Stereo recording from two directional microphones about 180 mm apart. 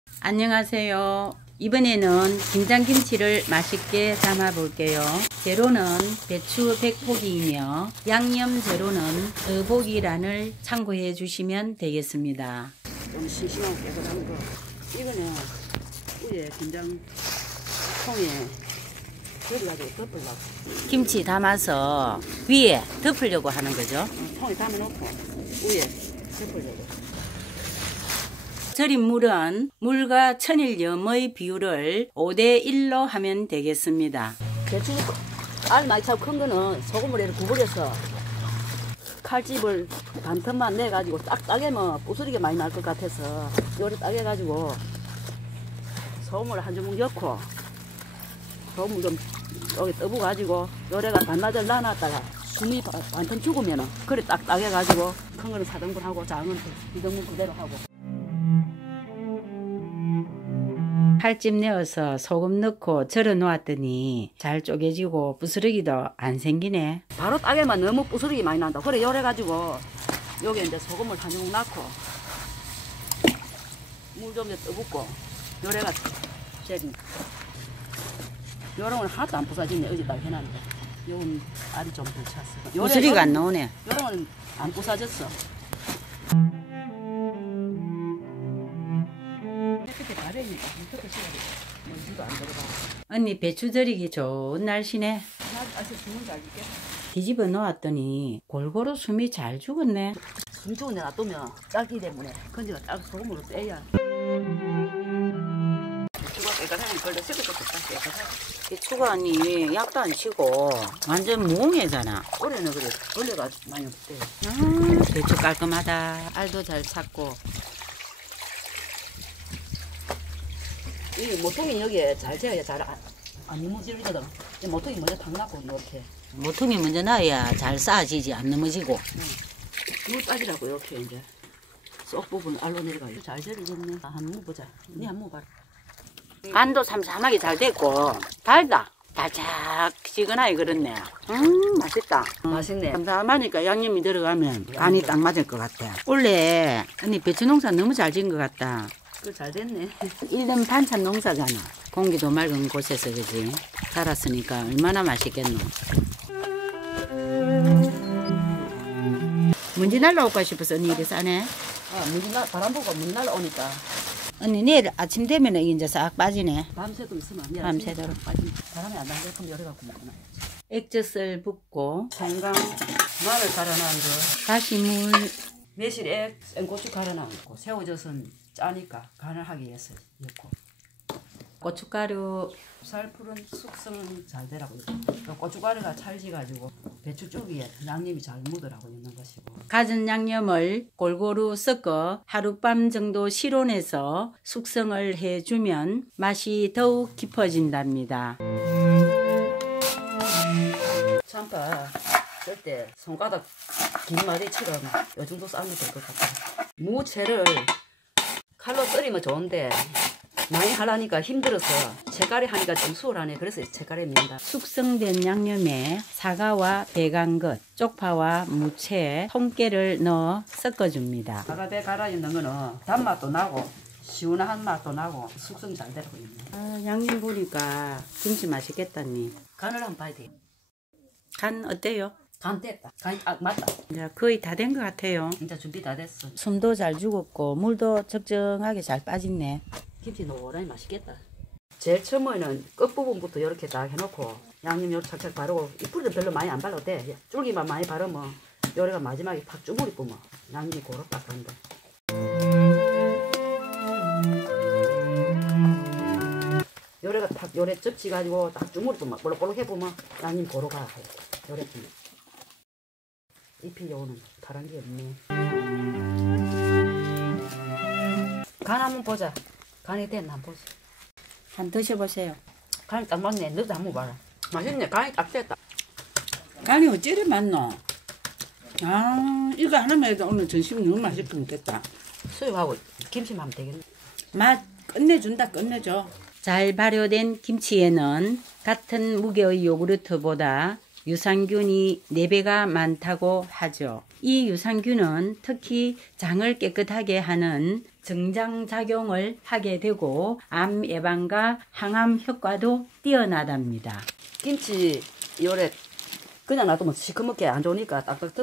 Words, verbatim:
안녕하세요. 이번에는 김장김치를 맛있게 담아 볼게요. 재료는 배추 백 포기이며 양념 재료는 더보기란을 참고해 주시면 되겠습니다. 좀 싱싱하고 깨끗한 거. 이거는 위에 김장통에 덮으려고 덮으려고. 김치 담아서 위에 덮으려고 하는 거죠? 통에 담아놓고 위에 덮으려고. 절인 물은 물과 천일염의 비율을 오 대 일로 하면 되겠습니다. 배추 알 많이 차고 큰 거는 소금을 이렇게 구부려서 칼집을 반틈만 내가지고 딱 따개면 부스리게 많이 날 것 같아서 요리 따개가지고 소금을 한 주먹 넣고 소금 좀 여기 떠부가지고 요래가 반나절 놔놨다가 숨이 반틈 죽으면은 그래 딱 따개가지고 큰 거는 사 등분 하고 작은 거는 이 등분 그대로 하고. 칼집 내어서 소금 넣고 절여 놓았더니 잘 쪼개지고 부스러기도 안 생기네. 바로 따개만 너무 부스러기 많이 난다. 그래 요래가지고 여기 이제 소금을 한 주먹 넣고 물 좀 떠붓고 요래가지고 재립니다. 요런 건 하나도 안 부서지네. 어제다 해놨는데 요건 알이 좀 더 찼어. 부스러기가 안 나오네. 요런 건 안 부서졌어. 언니 배추 절이기 좋은 날씨네. 뒤집어 놓았더니 골고루 숨이 잘 죽었네. 숨 죽은 데 놔두면 짧기 때문에 건지가 짧고 소금으로 빼야. 배추가 깨끗하니 걸려 씻을 것도 없다. 깨끗하지. 배추가 언니 약도 안 치고 완전 무홍해잖아. 올해는 그래 벌레가 많이 없대. 아, 배추 깔끔하다. 알도 잘 찼고. 이 모퉁이 여기에 잘 재야 잘 안 넘어지거든. 이 모퉁이 먼저 탁 놔고 이렇게. 모퉁이 먼저 놔야 잘 쌓아지지 안 넘어지고. 응. 이거 따지라고 이렇게 이제 쏙 부분 알로 내려가요. 잘 재리겠네. 아, 한번 먹어보자. 니 한번 먹어봐. 간도 삼삼하게 잘 됐고 달다. 달짝지근하게 그렇네. 음 맛있다. 음, 맛있네. 삼삼하니까 양념이 들어가면 간이 딱 맞을 것 같아. 원래 언니 배추 농사 너무 잘 지은 것 같다. 그 잘 됐네. 일 년 반찬 농사잖아. 공기도 맑은 곳에서 그지 자랐으니까 얼마나 맛있겠노. 먼지 날라올까 싶어서 언니 이리 싸네. 아 먼지 나 바람 보고 먼지 날라오니까. 언니 내일 아침 되면 이제 싹 빠지네. 밤새도록 있으면 밤새도록 빠지. 바람이 안 나게 그럼 열어갖고 뭐. 액젓을 붓고 생강, 마늘 갈아놓은 거, 다시물, 매실액, 생고추 갈아놓은 거, 새우젓은 짜니까 간을 하기 위해서 넣고, 고춧가루, 살풀은 숙성은 잘 되라고 또 고춧가루가 찰지가지고 배추쪽에 양념이 잘 묻으라고 넣는 것이고, 갖은 양념을 골고루 섞어 하룻밤 정도 실온해서 숙성을 해주면 맛이 더욱 깊어진답니다. 참파 쓸 때 손가락 긴 마디처럼 이 정도 싸면 될 것 같아요. 무채를 칼로 썰으면 좋은데 많이 하려니까 힘들어서 채가리 하니까 좀 수월하네. 그래서 채가리 넣는다. 숙성된 양념에 사과와 배간것, 쪽파와 무채, 통깨를 넣어 섞어줍니다. 사과 배 갈아 있는 거는 단맛도 나고 시원한 맛도 나고 숙성 잘 되고 있네. 아, 양념 보니까 김치 맛있겠다니. 간을 한번 봐야 돼요. 간 어때요? 간 됐다. 간이 딱 맞다. 이제 거의 다 된 것 같아요. 이제 준비 다 됐어. 숨도 잘 죽었고 물도 적정하게 잘 빠졌네. 김치 노란이 맛있겠다. 제일 처음에는 끝부분부터 이렇게 딱 해놓고 양념 요렇게 착착 바르고 이쁘리도 별로 많이 안 발라도 돼. 줄기만 많이 바르면 요래가 마지막에 팍 주물이 뿜어. 양념이 고루 딱 간다. 요래가 탁 요래 접치가지고 딱 주물이 뿜어. 볼록볼록 해보면 양념 고루 가. 요래 뿜어. 잎이 요는 파란 게 없네. 간 한번 보자. 간이 됐나 한번 보세요. 한 드셔보세요. 간이 딱 맞네. 너도 한번 봐라. 맛있네. 간이 딱 됐다. 간이 어찌를 맞노? 아, 이거 하나만 해도 오늘 점심 너무 맛있겠다. 수육하고 김치만 하면 되겠네. 맛 끝내준다. 끝내줘. 잘 발효된 김치에는 같은 무게의 요구르트보다 유산균이 네 배가 많다고 하죠. 이 유산균은 특히 장을 깨끗하게 하는 정장작용을 하게 되고 암 예방과 항암 효과도 뛰어나답니다. 김치 요래 그냥 놔두면 시커멓게 안 좋으니까 딱딱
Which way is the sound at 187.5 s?
25° left (ahead or behind).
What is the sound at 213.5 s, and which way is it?
Speech, 15° left (ahead or behind).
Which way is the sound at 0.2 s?
5° right (ahead or behind).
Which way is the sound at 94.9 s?
Centre (ahead or behind).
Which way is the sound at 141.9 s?
15° left (ahead or behind).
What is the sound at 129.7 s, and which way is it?
Speech, 60° left (ahead or behind).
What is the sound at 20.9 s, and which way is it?
A woman's voice, centre (ahead or behind).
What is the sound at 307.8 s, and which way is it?
Speech, 25° right (ahead or behind).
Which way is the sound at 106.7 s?
Centre (ahead or behind).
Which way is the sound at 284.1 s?
35° right (ahead or behind).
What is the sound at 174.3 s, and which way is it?
Frying, centre (ahead or behind).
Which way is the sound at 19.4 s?
35° left (ahead or behind).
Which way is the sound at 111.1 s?
10° right (ahead or behind).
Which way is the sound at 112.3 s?
15° left (ahead or behind).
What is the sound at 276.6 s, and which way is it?
Speech, 30° right (ahead or behind).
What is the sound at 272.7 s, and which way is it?
Speech, centre (ahead or behind).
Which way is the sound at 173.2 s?
5° left (ahead or behind).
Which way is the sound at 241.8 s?
5° left (ahead or behind).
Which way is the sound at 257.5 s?
15° left (ahead or behind).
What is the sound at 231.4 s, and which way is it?
Speech, centre (ahead or behind).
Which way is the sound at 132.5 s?
35° left (ahead or behind).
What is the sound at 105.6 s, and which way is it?
Music, centre (ahead or behind).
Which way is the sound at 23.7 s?
Centre (ahead or behind).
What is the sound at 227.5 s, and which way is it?
Speech, 20° left (ahead or behind).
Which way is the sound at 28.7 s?
Centre (ahead or behind).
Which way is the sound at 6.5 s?
25° left (ahead or behind).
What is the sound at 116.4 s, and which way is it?
Speech, 20° left (ahead or behind).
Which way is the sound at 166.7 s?
20° right (ahead or behind).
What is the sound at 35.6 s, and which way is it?
Speech, 25° left (ahead or behind).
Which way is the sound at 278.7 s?
35° right (ahead or behind).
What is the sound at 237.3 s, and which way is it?
Speech, 5° left (ahead or behind).